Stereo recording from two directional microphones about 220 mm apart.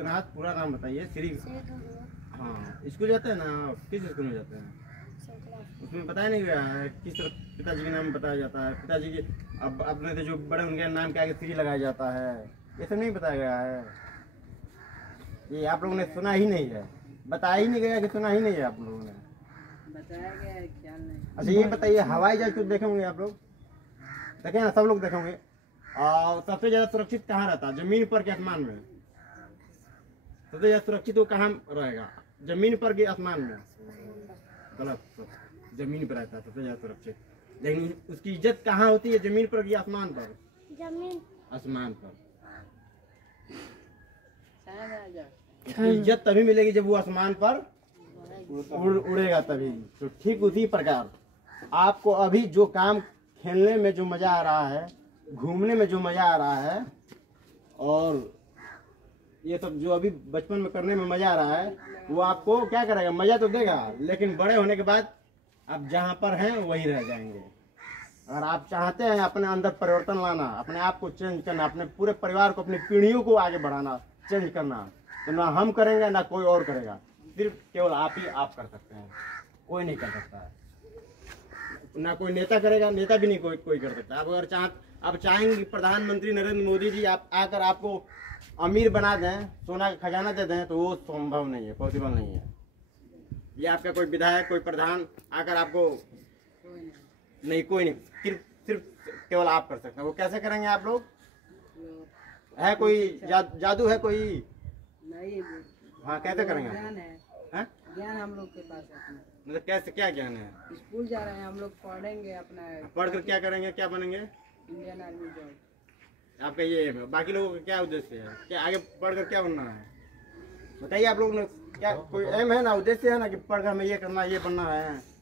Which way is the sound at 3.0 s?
55° right (ahead or behind).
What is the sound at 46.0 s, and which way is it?
A man's voice, 50° right (ahead or behind).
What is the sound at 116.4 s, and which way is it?
A man's voice, 50° right (ahead or behind).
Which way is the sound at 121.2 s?
25° right (ahead or behind).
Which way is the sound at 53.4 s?
20° right (ahead or behind).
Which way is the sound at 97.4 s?
25° right (ahead or behind).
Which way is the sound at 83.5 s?
55° right (ahead or behind).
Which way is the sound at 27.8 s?
40° right (ahead or behind).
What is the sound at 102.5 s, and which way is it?
Speech, 15° right (ahead or behind).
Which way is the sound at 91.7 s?
25° right (ahead or behind).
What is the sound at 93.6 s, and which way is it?
A man's voice, 50° right (ahead or behind).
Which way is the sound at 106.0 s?
10° right (ahead or behind).